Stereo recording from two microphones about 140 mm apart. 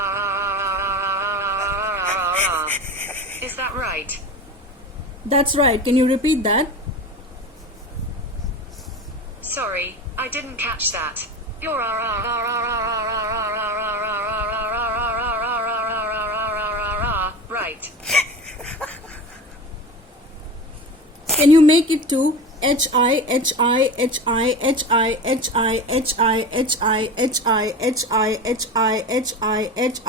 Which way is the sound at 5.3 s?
45° right (ahead or behind).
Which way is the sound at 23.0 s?
35° right (ahead or behind).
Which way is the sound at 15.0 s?
15° right (ahead or behind).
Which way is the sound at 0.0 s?
20° right (ahead or behind).